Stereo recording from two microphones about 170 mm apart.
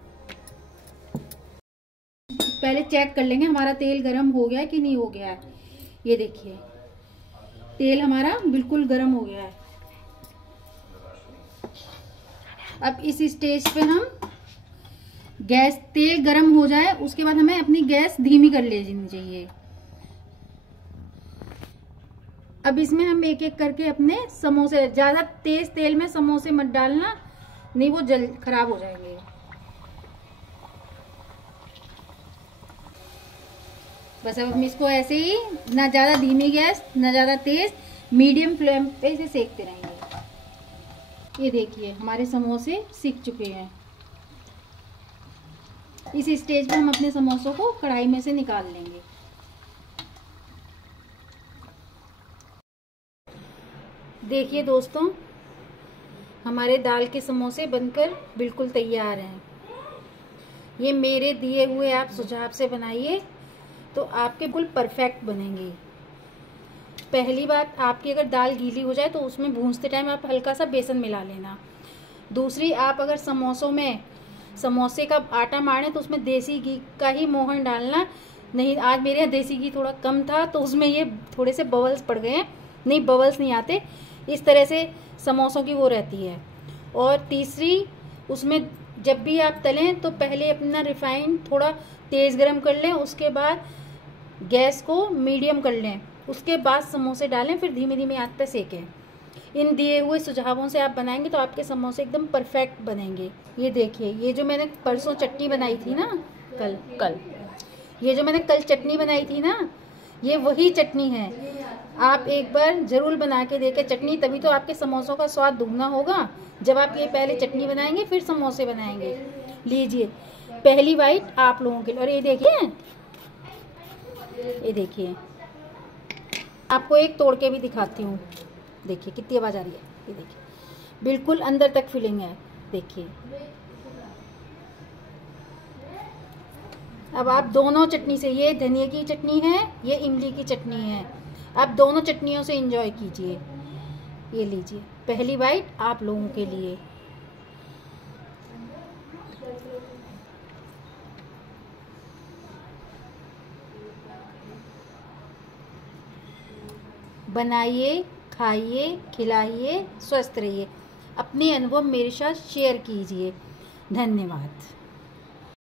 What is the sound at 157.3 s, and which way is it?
A woman's voice, 25° left (ahead or behind).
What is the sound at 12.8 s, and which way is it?
A woman's voice, 45° right (ahead or behind).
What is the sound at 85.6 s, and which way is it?
A woman's voice, 30° left (ahead or behind).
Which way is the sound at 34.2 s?
60° right (ahead or behind).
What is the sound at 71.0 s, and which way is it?
A woman's voice, 30° left (ahead or behind).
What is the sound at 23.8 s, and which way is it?
A woman's voice, 80° right.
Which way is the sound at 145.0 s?
25° left (ahead or behind).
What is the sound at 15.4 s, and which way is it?
A woman's voice, 55° right (ahead or behind).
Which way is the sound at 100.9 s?
30° left (ahead or behind).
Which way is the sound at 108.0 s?
25° left (ahead or behind).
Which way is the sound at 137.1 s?
30° left (ahead or behind).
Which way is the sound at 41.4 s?
65° right (ahead or behind).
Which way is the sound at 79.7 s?
25° left (ahead or behind).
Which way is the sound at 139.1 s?
25° left (ahead or behind).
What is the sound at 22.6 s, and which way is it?
A woman's voice, 80° right.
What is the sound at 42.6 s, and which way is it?
A woman's voice, 90° right.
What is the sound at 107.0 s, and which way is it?
A woman's voice, centre (ahead or behind).